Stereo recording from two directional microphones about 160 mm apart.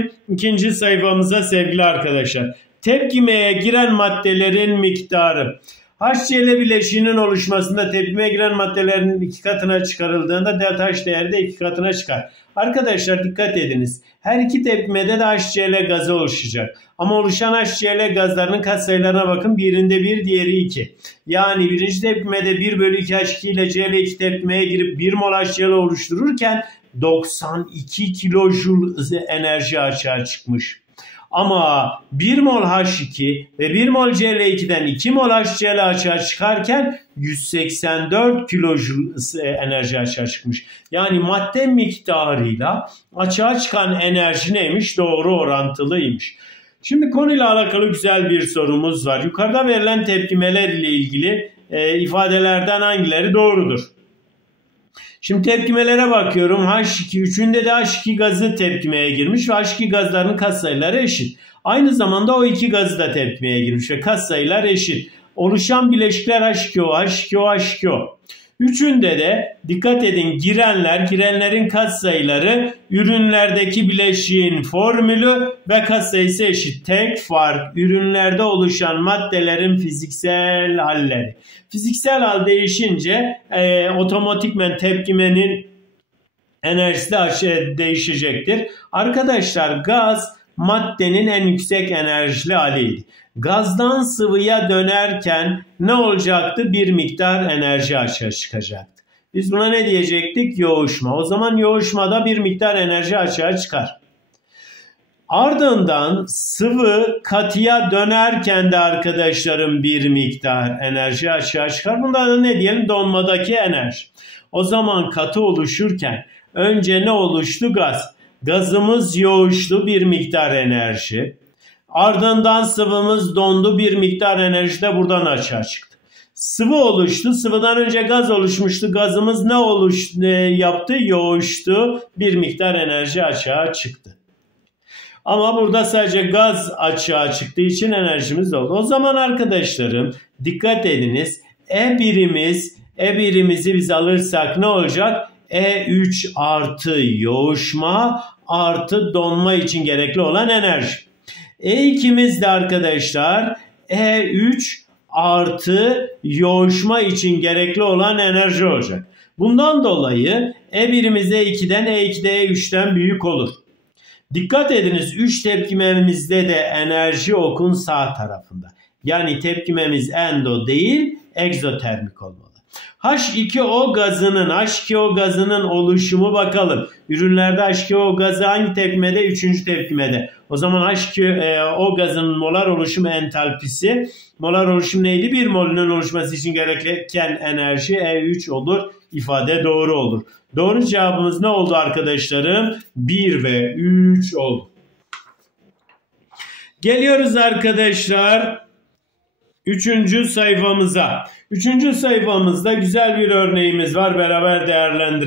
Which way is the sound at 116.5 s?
25° left (ahead or behind).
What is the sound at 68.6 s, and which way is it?
Speech, 30° left (ahead or behind).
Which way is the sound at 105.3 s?
25° left (ahead or behind).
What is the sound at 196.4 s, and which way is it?
A man's voice, 55° left (ahead or behind).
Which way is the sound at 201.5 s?
35° left (ahead or behind).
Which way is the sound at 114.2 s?
30° left (ahead or behind).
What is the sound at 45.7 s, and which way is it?
Speech, 30° left (ahead or behind).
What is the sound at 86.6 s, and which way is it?
Speech, 30° left (ahead or behind).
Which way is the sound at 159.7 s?
30° left (ahead or behind).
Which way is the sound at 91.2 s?
25° left (ahead or behind).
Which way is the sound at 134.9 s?
35° left (ahead or behind).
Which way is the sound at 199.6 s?
50° left (ahead or behind).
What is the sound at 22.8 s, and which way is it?
A man's voice, 20° left (ahead or behind).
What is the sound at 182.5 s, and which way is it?
A man's voice, 35° left (ahead or behind).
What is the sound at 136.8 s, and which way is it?
Speech, 30° left (ahead or behind).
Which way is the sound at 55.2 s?
30° left (ahead or behind).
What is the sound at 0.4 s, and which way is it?
A man's voice, 50° left (ahead or behind).